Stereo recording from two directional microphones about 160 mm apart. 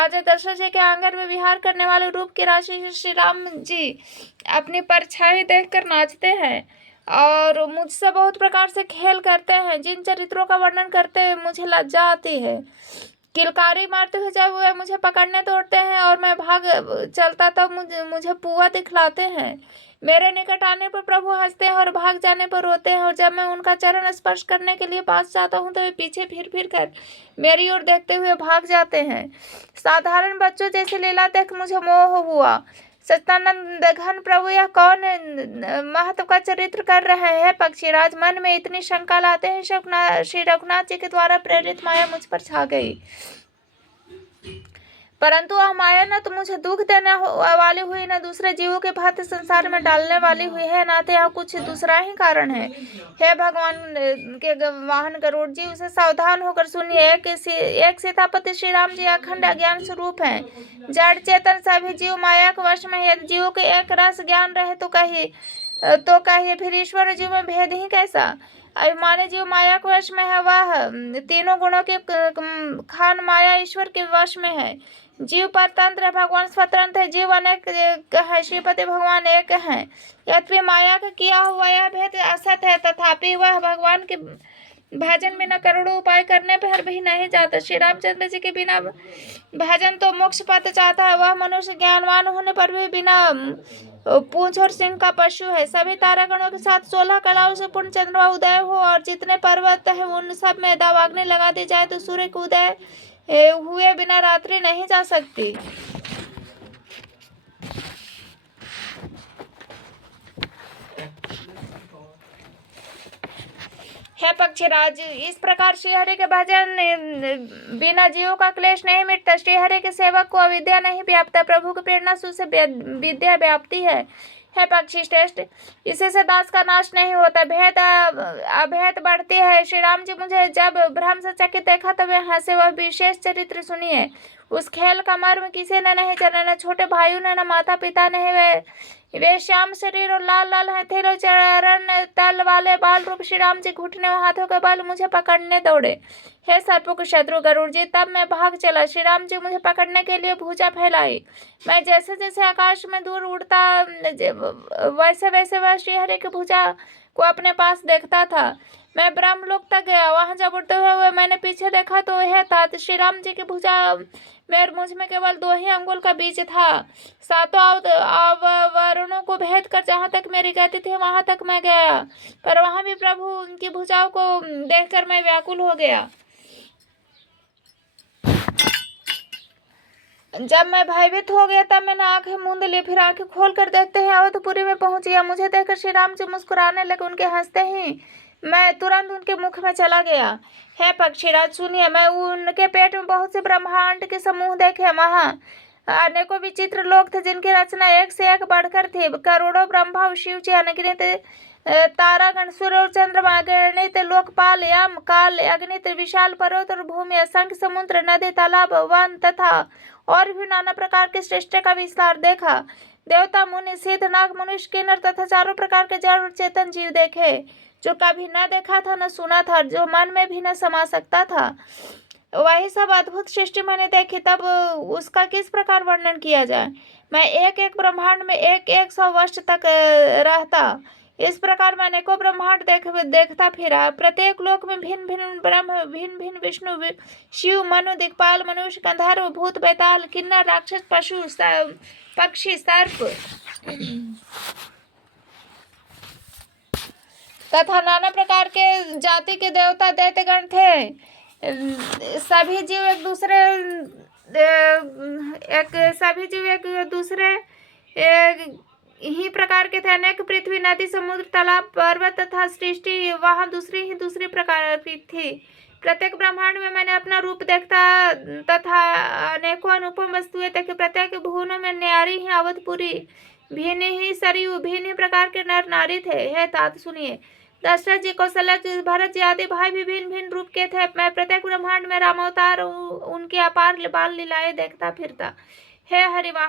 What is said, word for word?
राजा दशरथ जी के आंगन में विहार करने वाले रूप की राशि श्री राम जी अपनी परछाई देखकर नाचते हैं और मुझसे बहुत प्रकार से खेल करते हैं। जिन चरित्रों का वर्णन करते हुए मुझे लज्जा आती है, किलकारी मारते हुए जब वे मुझे पकड़ने दौड़ते हैं और मैं भाग चलता तब मुझे मुझे पुआ दिखलाते हैं। मेरे निकट आने पर प्रभु हंसते हैं और भाग जाने पर रोते हैं, और जब मैं उनका चरण स्पर्श करने के लिए पास जाता हूँ तो वे पीछे फिर फिर कर मेरी ओर देखते हुए भाग जाते हैं। साधारण बच्चों जैसे लीला देख मुझे मोह हुआ। सच्चिदानंद घन प्रभु यह कौन महत्व का चरित्र कर रहे हैं? पक्षीराज मन में इतनी शंका लाते हैं, श्री रघुनाथ जी के द्वारा प्रेरित माया मुझ पर छा गई, परंतु वह माया न तो मुझे दुख देने वाली हुई, न दूसरे जीवों के भांति संसार में डालने वाली हुई है, न तो यहाँ कुछ दूसरा ही कारण है। हे भगवान के वाहन गरुड़ जी, उसे सावधान होकर सुनिए। एक, एक सीतापति श्री राम जी अखंड अज्ञान स्वरूप हैं। जड़ चेतन सभी जीव माया के वश में। यदि जीवों के एक रस ज्ञान रहे तो कहिए तो कहिए फिर ईश्वर और जीव में भेद ही कैसा? अभिमानी जीव माया के वश में है, वह तीनों गुणों के खान माया ईश्वर के वश में है। जीव परतंत्र है, भगवान स्वतंत्र है। जीव अनेक है, श्रीपति भगवान एक है। यद्यपि माया का किया हुआ यह भेद असत है, तथापि वह भगवान के भजन बिना करोड़ों उपाय करने पर भी नहीं जाता। श्री रामचंद्र जी के बिना भजन तो मोक्ष पद चाहता है। वह मनुष्य ज्ञानवान होने पर भी बिना पूंछ और सिंह का पशु है। सभी तारागणों के साथ सोलह कलाओं से पूर्ण चंद्रमा उदय हो और जितने पर्वत है उन सब में दावाग्नि लगा दी जाए तो सूर्य को उदय हुए बिना रात्रि नहीं जा सकती। हे पक्षीराज, इस प्रकार श्रीहरि के भजन बिना जीवों का क्लेश नहीं मिटता। श्रीहरि के सेवक को अविद्या नहीं व्याप्ता, प्रभु की प्रेरणा से विद्या व्याप्ति है। हे पक्षी श्रेष्ठ, इसी से दास का नाश नहीं होता, भेद अभेद बढ़ती है। श्री राम जी मुझे जब भ्रम से चकित देखा तब मैं हंसे। वह विशेष चरित्र सुनिए। उस खेल का मर्म किसी ने नहीं जाना, न छोटे भाइयों ने, न माता पिता ने। वे वे श्याम शरीर और लाल लाल हथेली चरण तल वाले बाल रूप श्री राम जी घुटने और हाथों के बल मुझे पकड़ने दौड़े। हे सर्पों के शत्रु गरुड़ जी, तब मैं भाग चला। श्री राम जी मुझे पकड़ने के लिए भुजा फैलाई। मैं जैसे जैसे आकाश में दूर उड़ता वैसे वैसे वह श्रीहरि की भुजा को अपने पास देखता था। मैं ब्रह्मलोक तक गया। वहां जब उड़ते हुए हुए मैंने पीछे देखा तो यह था, श्री राम जी की भुजा में मुझ में केवल दो ही अंगुल का बीच था। सातों आवरणों को भेद कर जहाँ तक मेरी गति थी वहां तक मैं गया, पर वहां भी प्रभु उनकी भुजाओं को देखकर मैं व्याकुल हो गया। जब मैं भयभीत हो गया तब मैंने आंखें मूंद ली। फिर आंखें खोलकर देखते हैं अवधपुरी में पहुंच गया। मुझे देखकर श्री राम जी मुस्कुराने लगे। उनके हंसते ही मैं तुरंत उनके मुख में चला गया। हे पक्षीराज सुनिए, मैं उनके पेट में बहुत से ब्रह्मांड के समूह देखे। वहाँ अनेकों विचित्र लोग थे जिनकी रचना एक से एक बढ़कर थी। करोड़ों ब्रह्मा, शिव जी, अनगिनत तारागण, सूर्य और चंद्रमा, अगणित लोकपाल, यम, काल, अगणित विशाल पर्वत और भूमि, असंख्य समुद्र, नदी, तालाब, वन तथा और भी नाना प्रकार के सृष्टि का विस्तार देखा। देवता, मुनि, सिद्ध, नाग, मनुष्य, किन्नर तथा चारों प्रकार के जड़ और चेतन जीव देखे, जो कभी न देखा था न सुना था, जो मन में भी न समा सकता था। वही सब अद्भुत सृष्टि मैंने देखी, तब उसका किस प्रकार वर्णन किया जाए। मैं एक एक ब्रह्मांड में एक एक सौ वर्ष तक रहता। इस प्रकार मैं अनेकों ब्रह्मांड देख देखता फिरा। प्रत्येक लोक में भिन्न भिन्न ब्रह्म, भिन्न भिन्न विष्णु, शिव, मनु, दिक्पाल, मनुष्य, गंधर्व, भूत, बैताल, किन्नर, राक्षस, पशु, पक्षी, सर्प तथा नाना प्रकार के जाति के देवता दैत्यगण थे। सभी जीव एक दूसरे एक सभी जीव एक दूसरे एक ही प्रकार के थे। अनेक पृथ्वी, नदी, समुद्र, तालाब, पर्वत तथा सृष्टि वहाँ दूसरी ही दूसरी प्रकार की थी। प्रत्येक ब्रह्मांड में मैंने अपना रूप देखता तथा अनेकों अनुपम वस्तुएं देखी। प्रत्येक भुवनों में न्यारी ही अवधपुरी, भिन्न ही सरयू, भिन्न प्रकार के नर नारी थे। हे तात सुनिए, दशरथ जी, कौशल्या जी, भरत जी आदि भाई भी भिन्न भिन्न रूप के थे। मैं प्रत्येक ब्रह्मांड में रामावतार उनकी अपार बाल लीलाएं देखता फिरता। हे हरिवाह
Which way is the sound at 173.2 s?
20° right (ahead or behind).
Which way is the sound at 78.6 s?
15° right (ahead or behind).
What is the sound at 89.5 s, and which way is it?
A woman's voice, 55° right (ahead or behind).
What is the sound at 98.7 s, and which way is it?
A woman's voice, 40° right (ahead or behind).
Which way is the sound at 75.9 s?
15° right (ahead or behind).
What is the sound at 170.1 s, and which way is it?
A woman's voice, 40° right (ahead or behind).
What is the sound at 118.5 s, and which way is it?
Speech, 15° right (ahead or behind).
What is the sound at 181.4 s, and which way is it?
Wind instrument, 40° right (ahead or behind).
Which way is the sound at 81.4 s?
45° right (ahead or behind).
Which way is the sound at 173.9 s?
40° right (ahead or behind).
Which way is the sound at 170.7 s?
25° right (ahead or behind).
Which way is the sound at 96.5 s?
20° right (ahead or behind).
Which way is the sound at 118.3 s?
30° right (ahead or behind).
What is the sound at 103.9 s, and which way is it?
A woman's voice, 20° right (ahead or behind).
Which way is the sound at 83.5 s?
50° right (ahead or behind).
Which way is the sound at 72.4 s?
20° right (ahead or behind).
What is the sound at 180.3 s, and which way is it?
A woman's voice, 35° right (ahead or behind).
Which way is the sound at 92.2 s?
20° right (ahead or behind).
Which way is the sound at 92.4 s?
40° right (ahead or behind).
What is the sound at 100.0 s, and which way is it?
A woman's voice, 40° right (ahead or behind).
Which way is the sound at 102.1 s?
25° right (ahead or behind).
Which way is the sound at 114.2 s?
40° right (ahead or behind).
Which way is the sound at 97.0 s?
40° right (ahead or behind).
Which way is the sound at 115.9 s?
20° right (ahead or behind).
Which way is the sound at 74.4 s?
35° right (ahead or behind).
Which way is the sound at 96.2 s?
40° right (ahead or behind).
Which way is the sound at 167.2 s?
40° right (ahead or behind).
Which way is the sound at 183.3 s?
25° right (ahead or behind).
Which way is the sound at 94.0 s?
20° right (ahead or behind).